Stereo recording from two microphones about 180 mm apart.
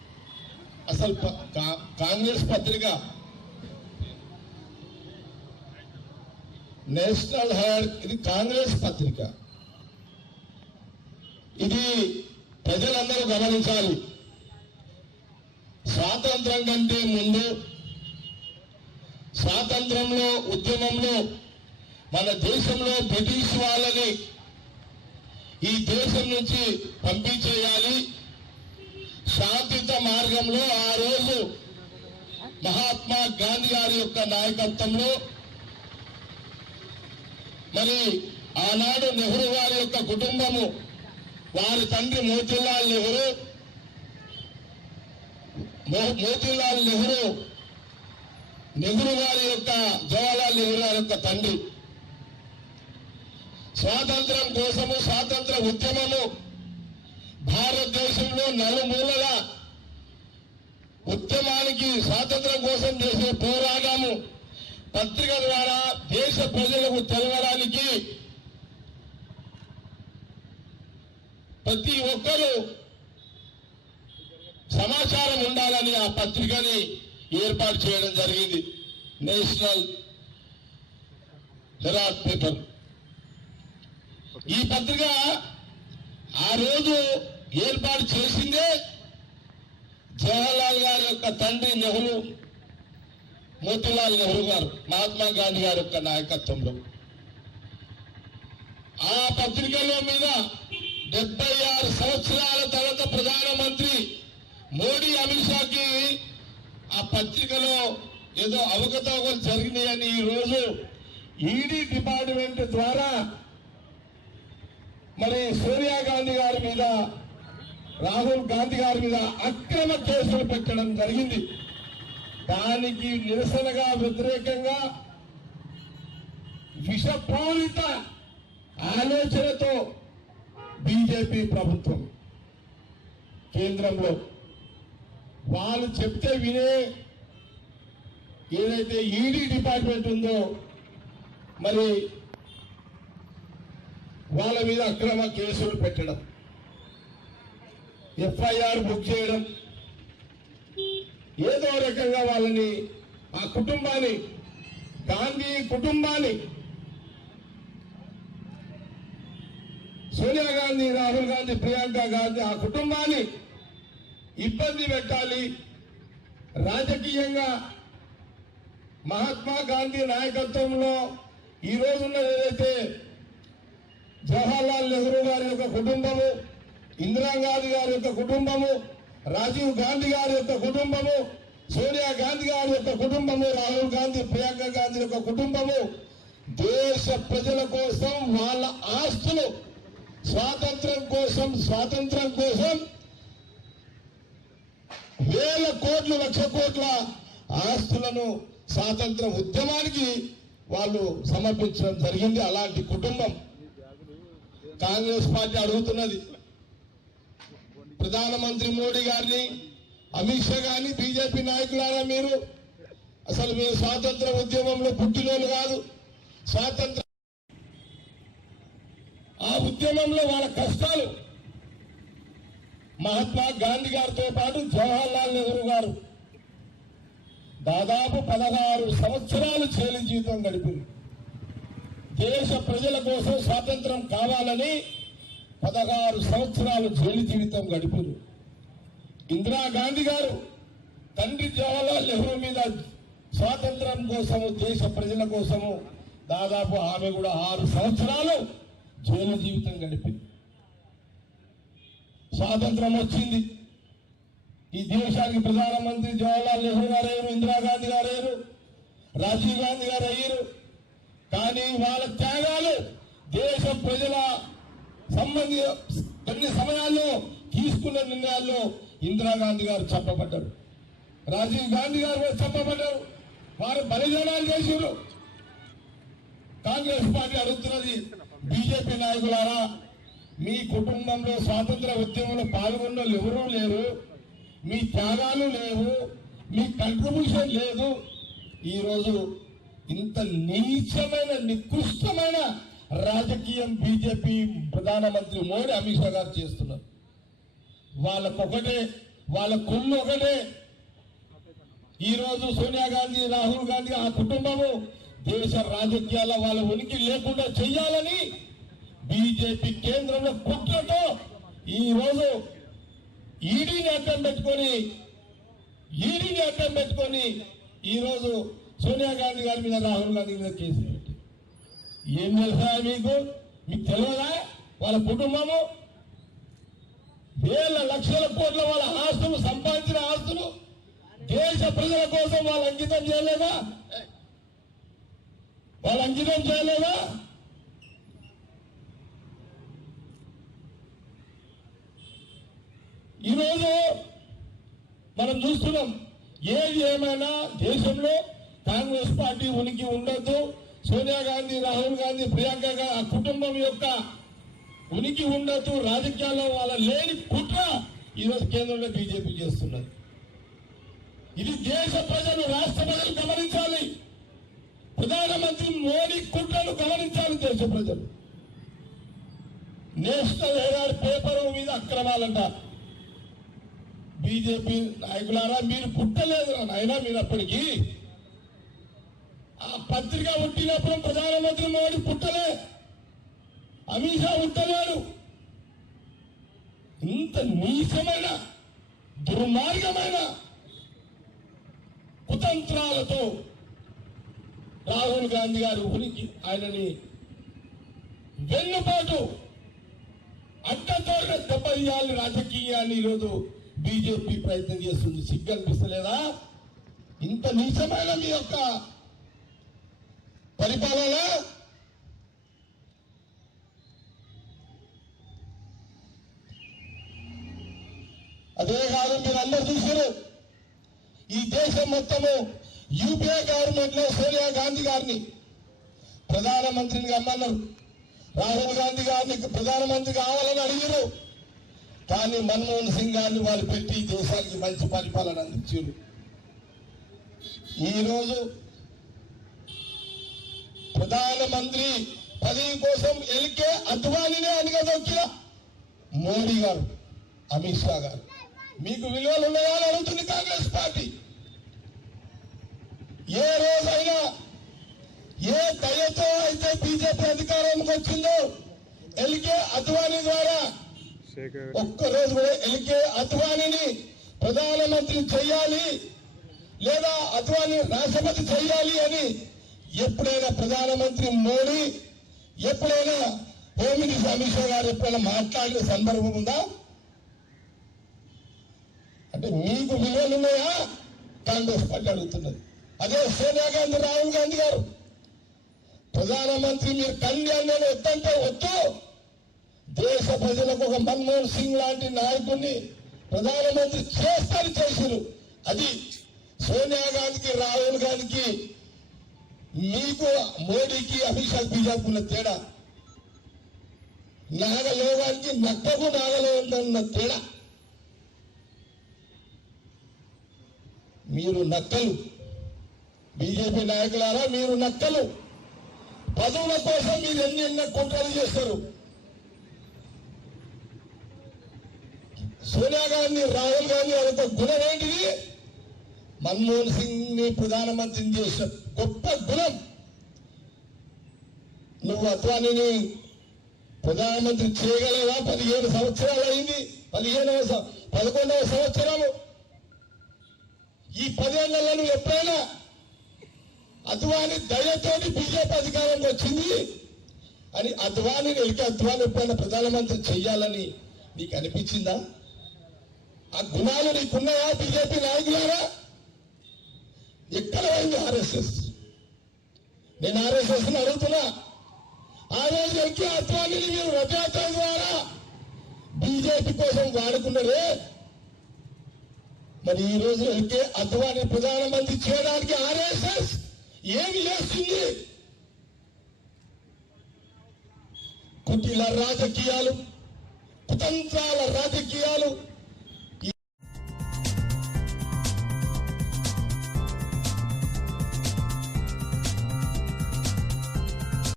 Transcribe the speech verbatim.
అసలు కాంగ్రెస్ పత్రిక national Herald ఇది కాంగ్రెస్ పత్రిక. ఇది ప్రజలందరూ గమనించాలి. స్వాతంత్రం కంటే ముందు స్వాతంత్రంలో ఉద్యమంలో మన దేశంలో బ్రిటిష్ వాళ్ళని ఈ దేశం నుంచి పంపించేయాలి, శాంతియుత మార్గంలో ఆ రోజు మహాత్మా గాంధీ గారి యొక్క నాయకత్వంలో మరి ఆనాడు నెహ్రూ గారి యొక్క కుటుంబము, వారి తండ్రి మోతీలాల్ నెహ్రూ మోతీలాల్ నెహ్రూ నెహ్రూ గారి యొక్క జవహర్లాల్ నెహ్రూ గారి యొక్క తండ్రి స్వాతంత్రం కోసము స్వాతంత్ర ఉద్యమము భారతదేశంలో నలుమూలల ఉద్యమానికి స్వాతంత్రం కోసం చేసే పోరాటము పత్రిక ద్వారా దేశ ప్రజలకు తెలవడానికి ప్రతి ఒక్కరూ సమాచారం ఉండాలని ఆ పత్రికని ఏర్పాటు చేయడం జరిగింది. National Herald paper. ఈ పత్రిక ఆ రోజు ఏర్పాటు చేసిందే జవహర్లాల్ గారి యొక్క తండ్రి నెహ్రూ మోతీలాల్ నెహ్రూ గారు, మహాత్మా గాంధీ గారి యొక్క నాయకత్వంలో. ఆ పత్రికలో మీద డెబ్బై ఆరు సంవత్సరాల తర్వాత ప్రధానమంత్రి మోడీ అమిత్ షాకి ఆ పత్రికలో ఏదో అవకతవకలు జరిగినాయని ఈ రోజు ఈడీ డిపార్ట్మెంట్ ద్వారా మరి సోనియా గాంధీ గారి మీద, రాహుల్ గాంధీ గారి మీద అక్రమ కేసులు పెట్టడం జరిగింది. దానికి నిరసనగా వ్యతిరేకంగా విషపూరిత ఆలోచనతో బీజేపీ ప్రభుత్వం కేంద్రంలో వాళ్ళు చెప్తే వినే ఏదైతే ఈడీ డిపార్ట్మెంట్ ఉందో మరి వాళ్ళ మీద అక్రమ కేసులు పెట్టడం, ఎఫ్ఐఆర్ బుక్ చేయడం, ఏదో రకంగా వాళ్ళని ఆ కుటుంబాన్ని గాంధీ కుటుంబాన్ని సోనియా గాంధీ, రాహుల్ గాంధీ, ప్రియాంక గాంధీ ఆ కుటుంబాన్ని ఇబ్బంది పెట్టాలి, రాజకీయంగా మహాత్మా గాంధీ నాయకత్వంలో ఈ రోజున్న ఏదైతే జవహర్లాల్ నెహ్రూ గారి యొక్క కుటుంబము, ఇందిరాగాంధీ గారి యొక్క కుటుంబము, రాజీవ్ గాంధీ గారి యొక్క కుటుంబము, సోనియా గాంధీ గారి యొక్క కుటుంబము, రాహుల్ గాంధీ, ప్రియాంక గాంధీ యొక్క కుటుంబము దేశ ప్రజల కోసం వాళ్ళ ఆస్తులు స్వాతంత్రం కోసం స్వాతంత్రం కోసం వేల కోట్లు లక్ష కోట్ల ఆస్తులను స్వాతంత్ర ఉద్యమానికి వాళ్ళు సమర్పించడం జరిగింది. అలాంటి కుటుంబం కాంగ్రెస్ పార్టీ అడుగుతున్నది ప్రధానమంత్రి మోడీ గారిని, అమిత్ షా గారిని, బీజేపీ నాయకులారా మీరు అసలు మీరు స్వాతంత్ర ఉద్యమంలో పుట్టినోళ్ళు కాదు. స్వాతంత్ర ఆ ఉద్యమంలో వాళ్ళ కష్టాలు మహాత్మా గాంధీ గారితో పాటు జవహర్లాల్ నెహ్రూ గారు దాదాపు పదహారు సంవత్సరాలు జైలు జీవితం గడిపింది. దేశ ప్రజల కోసం స్వాతంత్రం కావాలని పదహారు సంవత్సరాలు జైలు జీవితం గడిపారు. ఇందిరాగాంధీ గారు తండ్రి జవహర్లాల్ నెహ్రూ మీద స్వాతంత్రం కోసము దేశ ప్రజల కోసము దాదాపు ఆమె కూడా ఆరు సంవత్సరాలు జైలు జీవితం గడిపింది. స్వాతంత్రం వచ్చింది. ఈ దేశానికి ప్రధానమంత్రి జవహర్లాల్ నెహ్రూ గారు అయ్యారు, ఇందిరాగాంధీ గారు అయ్యారు, రాజీవ్ గాంధీ గారు అయ్యారు. కానీ వాళ్ళ త్యాగాలు దేశ ప్రజల సంబంధి కొన్ని సమయాల్లో తీసుకున్న నిర్ణయాల్లో ఇందిరాగాంధీ గారు చెప్పబడ్డారు, రాజీవ్ గాంధీ గారు కూడా చెప్పబడ్డారు. వారు బలిదానాలు చేశారు. కాంగ్రెస్ పార్టీ అడుగుతున్నది బీజేపీ నాయకులారా, మీ కుటుంబంలో స్వాతంత్ర ఉద్యమంలో పాల్గొన్న వాళ్ళు ఎవరూ లేరు, మీ త్యాగాలు లేవు, మీ కంట్రిబ్యూషన్ లేదు. ఈరోజు ఇంత నీచమైన నికృష్టమైన రాజకీయం బీజేపీ ప్రధానమంత్రి మోడీ, అమిత్ షా గారు చేస్తున్నారు. వాళ్ళకు ఒకటే, వాళ్ళ కుళ్ళు ఒకటే. ఈరోజు సోనియా గాంధీ, రాహుల్ గాంధీ ఆ కుటుంబము దేశ రాజకీయాల వాళ్ళ ఉనికి లేకుండా చెయ్యాలని బీజేపీ కేంద్రంలో కుట్రతో ఈ రోజు ఈడీని అడ్డం పెట్టుకొని ఈడీని అడ్డం పెట్టుకొని ఈరోజు సోనియా గాంధీ గారి మీద, రాహుల్ గాంధీ మీద కేసు పెట్టి, ఏం తెలుసా మీకు? మీకు తెలియదా? వాళ్ళ కుటుంబము వేల లక్షల కోట్ల వాళ్ళ ఆస్తులు, సంపాదించిన ఆస్తులు దేశ ప్రజల కోసం వాళ్ళు అంకితం చేయలేదా? వాళ్ళు అంకితం చేయలేదా? ఈరోజు మనం చూస్తున్నాం. ఏది ఏమైనా దేశంలో కాంగ్రెస్ పార్టీ ఉనికి ఉండొద్దు, సోనియా గాంధీ, రాహుల్ గాంధీ, ప్రియాంక గాంధీ ఆ కుటుంబం యొక్క ఉనికి ఉండొద్దు, రాజకీయాల్లో వాళ్ళ లేని కుట్ర ఈరోజు కేంద్రంలో బీజేపీ చేస్తున్నది. ఇది దేశ ప్రజలు, రాష్ట్ర ప్రజలు గమనించాలి. ప్రధానమంత్రి మోడీ కుట్రను గమనించాలి దేశ ప్రజలు. నేషనల్ హెరాల్డ్ పేపర్ మీద అక్రమాలంట. బీజేపీ నాయకులారా, మీరు పుట్టలేదు అయినా మీరు అప్పటికి ఆ పత్రిక పుట్టినప్పుడు ప్రధానమంత్రి మోడీ పుట్టలే, అమిత్ షా పుట్టలేడు. ఇంత నీచమైన, దుర్మార్గమైన కుతంత్రాలతో రాహుల్ గాంధీ గారు ఉనికి, ఆయనని వెన్నుపాటు అడ్డతోట దెబ్బతీయాలి రాజకీయాన్ని ఈరోజు బీజేపీ ప్రయత్నం చేస్తుంది. సిగ్గు అనిపిస్తలేదా? ఇంత నీచమైన మీ యొక్క పరిపాలన. అదే కాదు, మీరు అందరూ చూసారు ఈ దేశం మొత్తము యూపీఏ గవర్నమెంట్ లో సోనియా గాంధీ గారిని ప్రధానమంత్రిని అమ్మన్నారు, రాహుల్ గాంధీ గారిని ప్రధానమంత్రి కావాలని అడిగారు. కానీ మన్మోహన్ సింగ్ గారిని వాళ్ళు పెట్టి దేశానికి మంచి పరిపాలన అందించారు. ఈరోజు ప్రధానమంత్రి పదవి కోసం ఎల్కే అద్వానీనే అణగదొక్కిన మోడీ గారు, అమిత్ షా గారు, మీకు విలువలు ఉన్నాయా అని అడుగుతుంది కాంగ్రెస్ పార్టీ. ఏ రోజైనా ఏ దయతో అయితే బీజేపీ అధికారంలోకి వచ్చిందో ఎల్కే అద్వానీ ద్వారా ఒక్కరోజు కూడా ఎల్కే అద్వానీని ప్రధానమంత్రి చెయ్యాలి లేదా అద్వానీ రాష్ట్రపతి చెయ్యాలి అని ఎప్పుడైనా ప్రధానమంత్రి మోడీ, ఎప్పుడైనా హోమ్ మినిస్టర్ అమిత్ షా గారు ఎప్పుడైనా మాట్లాడిన సందర్భం ఉందా? అంటే మీకు విలువలు ఉన్నాయా కాంగ్రెస్ పార్టీ అడుగుతున్నది. అదే సోనియా గాంధీ, రాహుల్ గాంధీ గారు ప్రధానమంత్రి మీరు కళ్యాణ్ వద్దంటే వద్దు, దేశ ప్రజలకు ఒక మన్మోహన్ సింగ్ లాంటి నాయకుడిని ప్రధానమంత్రి చేస్తారు చేసిరు. అది సోనియా గాంధీకి, రాహుల్ గాంధీకి, మీకు మోడీకి, అమిత్ షా బీజేపీ ఉన్న తేడా. నాగలోగానికి నక్కకు నాగలోగన్న తేడా. మీరు నక్కలు, బీజేపీ నాయకులారా, మీరు నక్కలు. పదవుల కోసం మీరు ఎన్ని ఎన్నో కుట్రలు చేస్తారు. సోనియా గాంధీ, రాహుల్ గాంధీ ఒక గుణం ఏంటిది? మన్మోహన్ సింగ్ ని ప్రధానమంత్రిని చేసిన గొప్ప గుణం. నువ్వు అద్వానీని ప్రధానమంత్రి చేయగలవా? పదిహేను సంవత్సరాలు అయింది, పదిహేనవ పదకొండవ సంవత్సరము. ఈ పదేళ్లలో నువ్వు ఎప్పుడైనా అద్వానీ దయతోటి బీజేపీ అధికారంలో వచ్చింది అని అద్వానీని ఎల్కే అద్వానీ ఎప్పుడైనా ప్రధానమంత్రి చెయ్యాలని నీకు అనిపించిందా? ఆ గుణాలు నీకున్నాయా బీజేపీ నాయకులారా? ఎక్కడ పోయింది ఆర్ఎస్ఎస్? నేను ఆర్ఎస్ఎస్ ని అడుగుతున్నా. ఆ రోజు ఎల్కే అద్వానీని మీరు రథయాత్ర ద్వారా బీజేపీ కోసం వాడుకున్నారే, మరి ఈ రోజు ఎల్కే అద్వానీ ప్రధానమంత్రి చేయడానికి ఆర్ఎస్ఎస్ ఏమి చేస్తుంది? కుటిల రాజకీయాలు, కుతంత్రాల రాజకీయాలు.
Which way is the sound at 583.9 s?
Centre (ahead or behind).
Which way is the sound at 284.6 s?
45° left (ahead or behind).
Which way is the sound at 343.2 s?
40° left (ahead or behind).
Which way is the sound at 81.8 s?
55° left (ahead or behind).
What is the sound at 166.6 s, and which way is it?
A man's voice, 90° left.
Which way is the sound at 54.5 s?
55° left (ahead or behind).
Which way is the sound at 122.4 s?
60° left (ahead or behind).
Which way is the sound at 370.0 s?
40° left (ahead or behind).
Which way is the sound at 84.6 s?
45° left (ahead or behind).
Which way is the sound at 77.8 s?
50° left (ahead or behind).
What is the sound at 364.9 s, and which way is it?
A man's voice, 40° left (ahead or behind).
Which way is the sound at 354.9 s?
45° left (ahead or behind).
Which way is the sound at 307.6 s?
40° left (ahead or behind).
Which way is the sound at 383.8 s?
45° left (ahead or behind).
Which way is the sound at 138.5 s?
55° left (ahead or behind).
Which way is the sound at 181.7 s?
90° left.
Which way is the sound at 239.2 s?
45° left (ahead or behind).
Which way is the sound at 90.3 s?
55° left (ahead or behind).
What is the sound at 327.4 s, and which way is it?
A man's voice, 40° left (ahead or behind).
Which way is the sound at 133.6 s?
50° left (ahead or behind).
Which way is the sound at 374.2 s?
40° left (ahead or behind).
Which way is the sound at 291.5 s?
45° left (ahead or behind).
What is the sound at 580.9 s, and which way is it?
Music, 40° left (ahead or behind).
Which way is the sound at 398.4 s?
40° left (ahead or behind).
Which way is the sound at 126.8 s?
60° left (ahead or behind).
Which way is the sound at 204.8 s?
45° left (ahead or behind).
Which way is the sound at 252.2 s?
40° left (ahead or behind).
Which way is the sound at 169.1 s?
90° left.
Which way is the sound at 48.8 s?
55° left (ahead or behind).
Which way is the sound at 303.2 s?
40° left (ahead or behind).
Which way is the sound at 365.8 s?
40° left (ahead or behind).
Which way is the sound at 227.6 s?
45° left (ahead or behind).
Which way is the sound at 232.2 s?
45° left (ahead or behind).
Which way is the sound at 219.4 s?
45° left (ahead or behind).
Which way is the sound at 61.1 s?
55° left (ahead or behind).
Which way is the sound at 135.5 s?
50° left (ahead or behind).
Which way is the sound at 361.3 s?
45° left (ahead or behind).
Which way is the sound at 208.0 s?
45° left (ahead or behind).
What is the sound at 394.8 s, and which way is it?
A man's voice, 40° left (ahead or behind).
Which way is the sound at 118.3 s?
60° left (ahead or behind).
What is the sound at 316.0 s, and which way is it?
A man's voice, 45° left (ahead or behind).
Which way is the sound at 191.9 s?
50° left (ahead or behind).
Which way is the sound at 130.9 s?
55° left (ahead or behind).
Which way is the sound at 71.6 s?
55° left (ahead or behind).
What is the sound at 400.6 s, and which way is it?
A man's voice, 40° left (ahead or behind).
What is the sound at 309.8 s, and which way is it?
A man's voice, 45° left (ahead or behind).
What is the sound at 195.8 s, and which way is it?
Music, 50° left (ahead or behind).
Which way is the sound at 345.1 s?
40° left (ahead or behind).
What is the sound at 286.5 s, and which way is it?
A man's voice, 40° left (ahead or behind).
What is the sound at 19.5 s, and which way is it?
A man's voice, 40° left (ahead or behind).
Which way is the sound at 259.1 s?
45° left (ahead or behind).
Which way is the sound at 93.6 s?
45° left (ahead or behind).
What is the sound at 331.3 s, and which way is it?
A man's voice, 40° left (ahead or behind).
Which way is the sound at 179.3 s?
90° left.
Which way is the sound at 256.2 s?
40° left (ahead or behind).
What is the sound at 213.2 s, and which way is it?
A man's voice, 50° left (ahead or behind).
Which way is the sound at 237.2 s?
45° left (ahead or behind).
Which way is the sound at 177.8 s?
50° left (ahead or behind).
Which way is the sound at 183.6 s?
50° left (ahead or behind).